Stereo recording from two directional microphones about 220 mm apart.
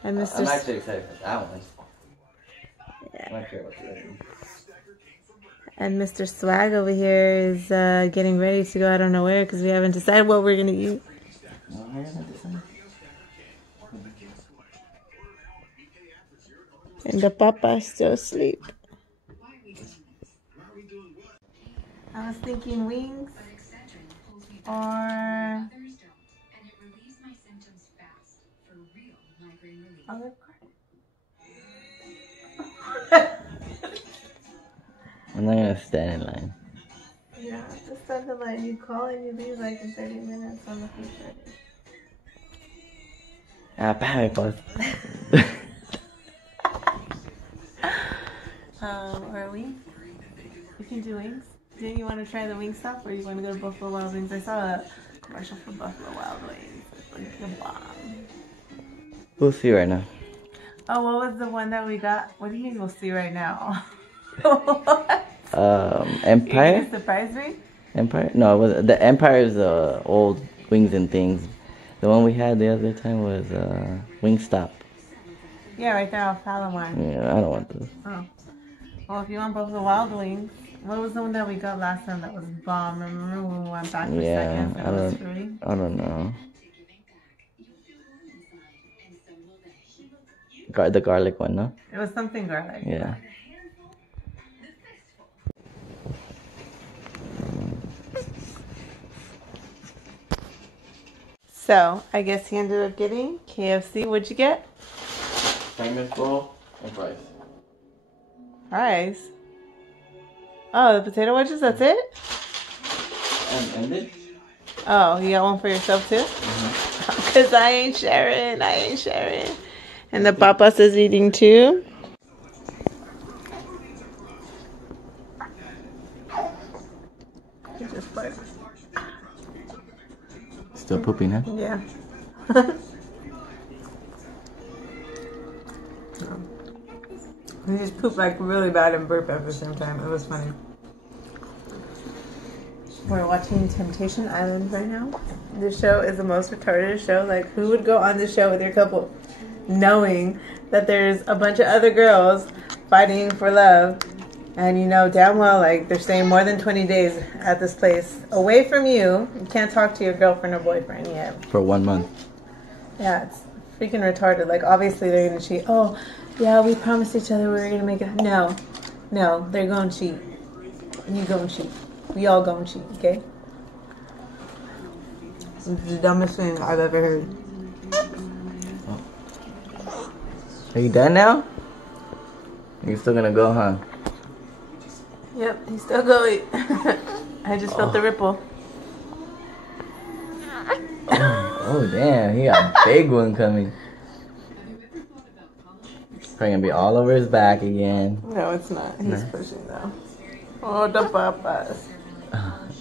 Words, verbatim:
And Mister I'm actually excited for that one. Yeah. I'm not sure what to do. And Mister Swag over here is uh, getting ready to go I don't know where because we haven't decided what we're gonna eat. No, I haven't decided. And the papa is still asleep. I was thinking wings or Olive Garden. I'm not gonna stand in line. You don't have to stand in line. You call and you leave like in thirty minutes on the food ready. Ah, pabe, pues. um, or a wing? We can do wings. Do you want to try the wing stuff or you want to go to Buffalo Wild Wings? I saw a commercial for Buffalo Wild Wings. It's like the bomb. We'll see right now. Oh, what was the one that we got? What do you mean we'll see right now? What? Um, Empire? You're gonna surprise me? Empire? No, it was, the Empire is uh, old Wings and Things. The one we had the other time was uh, Wingstop. Yeah, right there off Palomar. Yeah, I don't want this. Oh. Well, if you want Buffalo Wild Wings, what was the one that we got last time that was bomb? Remember when we went back for yeah, seconds? I don't, was free? I don't know. Gar the garlic one, no? It was something garlic. Yeah. So, I guess he ended up getting K F C. What'd you get? Famous bowl and fries. Fries? Oh, the potato wedges, that's it? And, and this? Oh, you got one for yourself too? Mm-hmm. Because I ain't sharing, I ain't sharing. And the papas is eating too. He just farted. Still pooping, huh? Yeah. Oh. He just pooped like really bad and burp at the same time. It was funny. We're watching Temptation Island right now. This show is the most retarded show. Like, who would go on this show with your couple knowing that there's a bunch of other girls fighting for love, and you know damn well like they're staying more than twenty days at this place away from you. You can't talk to your girlfriend or boyfriend yet for one month. Yeah, it's freaking retarded. Like, obviously they're gonna cheat. Oh yeah, we promised each other we were gonna make it. No, no, they're gonna cheat. You gonna cheat. We all gonna cheat. Okay. It's the dumbest thing I've ever heard. Are you done now? You're still gonna go, huh? Yep, he's still going. I just felt oh. the ripple. Oh, damn. He got a big one coming. It's probably gonna be all over his back again. No, it's not. He's nah. pushing, though. Oh, the papas.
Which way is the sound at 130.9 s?
10° left (ahead or behind).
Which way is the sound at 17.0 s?
25° left (ahead or behind).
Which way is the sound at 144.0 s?
15° left (ahead or behind).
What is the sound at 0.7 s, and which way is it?
A man's voice, centre (ahead or behind).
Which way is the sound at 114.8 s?
10° right (ahead or behind).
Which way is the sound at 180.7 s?
15° left (ahead or behind).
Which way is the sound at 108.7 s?
5° right (ahead or behind).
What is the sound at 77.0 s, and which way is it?
Speech, centre (ahead or behind).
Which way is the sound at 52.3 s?
5° right (ahead or behind).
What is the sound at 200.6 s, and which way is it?
A woman's voice, centre (ahead or behind).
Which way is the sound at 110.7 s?
10° right (ahead or behind).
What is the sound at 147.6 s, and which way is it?
Speech, 15° right (ahead or behind).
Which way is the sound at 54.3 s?
5° right (ahead or behind).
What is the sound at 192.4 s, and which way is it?
A woman's voice, centre (ahead or behind).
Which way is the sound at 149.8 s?
10° right (ahead or behind).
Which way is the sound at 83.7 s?
Centre (ahead or behind).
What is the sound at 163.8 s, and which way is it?
A woman's voice, 5° left (ahead or behind).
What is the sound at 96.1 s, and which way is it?
Vehicle, 25° right (ahead or behind).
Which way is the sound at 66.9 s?
15° left (ahead or behind).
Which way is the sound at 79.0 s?
Centre (ahead or behind).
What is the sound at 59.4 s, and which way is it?
Speech, 5° left (ahead or behind).